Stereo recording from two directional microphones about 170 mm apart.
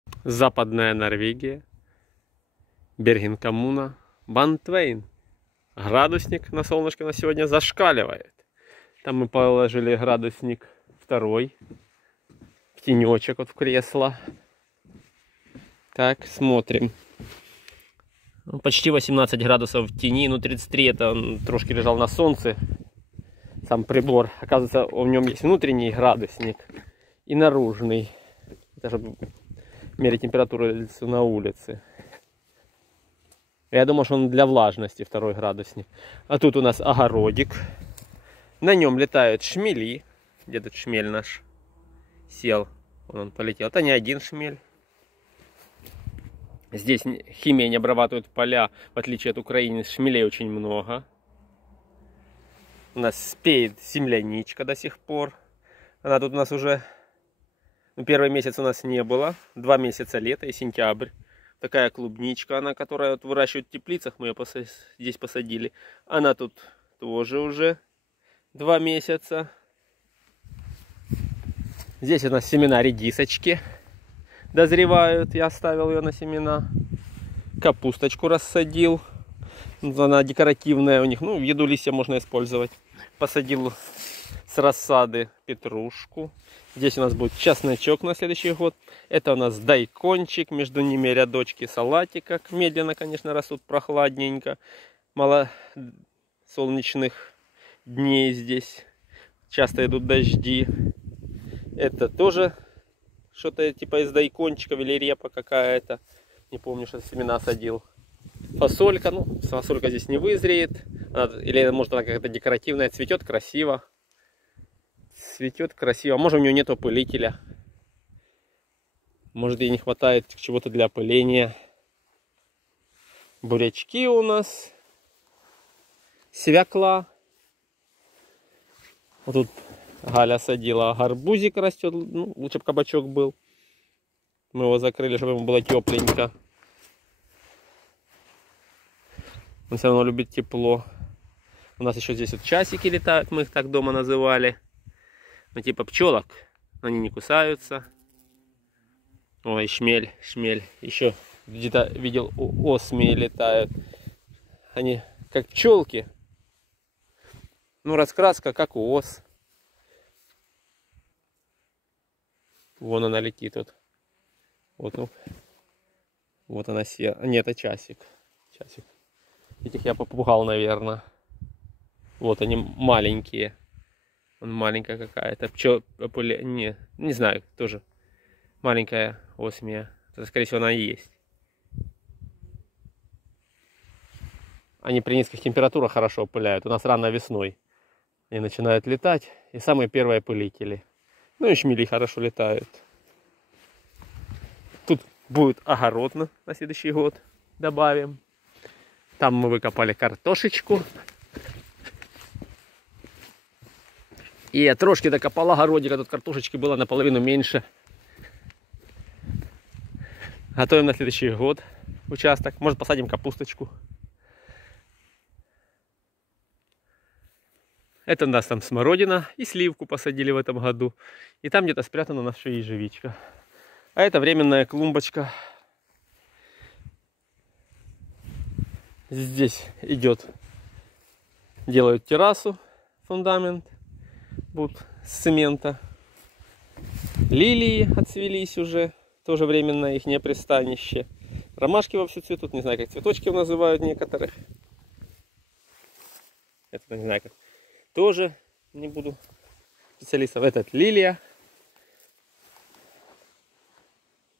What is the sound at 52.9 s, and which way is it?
Speech, 15° right (ahead or behind).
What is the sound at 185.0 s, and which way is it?
Speech, 40° right (ahead or behind).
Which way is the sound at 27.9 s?
30° right (ahead or behind).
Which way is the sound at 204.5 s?
15° right (ahead or behind).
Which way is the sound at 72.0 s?
20° right (ahead or behind).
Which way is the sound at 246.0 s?
50° left (ahead or behind).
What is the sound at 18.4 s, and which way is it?
Speech, 35° right (ahead or behind).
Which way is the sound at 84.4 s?
25° right (ahead or behind).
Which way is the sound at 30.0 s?
15° right (ahead or behind).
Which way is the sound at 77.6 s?
30° right (ahead or behind).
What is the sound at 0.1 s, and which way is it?
Speech, 5° left (ahead or behind).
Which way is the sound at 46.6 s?
25° right (ahead or behind).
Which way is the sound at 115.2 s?
20° right (ahead or behind).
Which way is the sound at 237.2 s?
35° right (ahead or behind).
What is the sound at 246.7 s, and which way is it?
Speech, 50° right (ahead or behind).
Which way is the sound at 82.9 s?
25° right (ahead or behind).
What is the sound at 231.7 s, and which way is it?
Speech, 30° right (ahead or behind).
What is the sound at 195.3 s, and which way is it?
Speech, 20° right (ahead or behind).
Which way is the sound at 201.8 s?
30° right (ahead or behind).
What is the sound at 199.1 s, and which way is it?
Speech, 20° right (ahead or behind).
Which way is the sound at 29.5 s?
20° right (ahead or behind).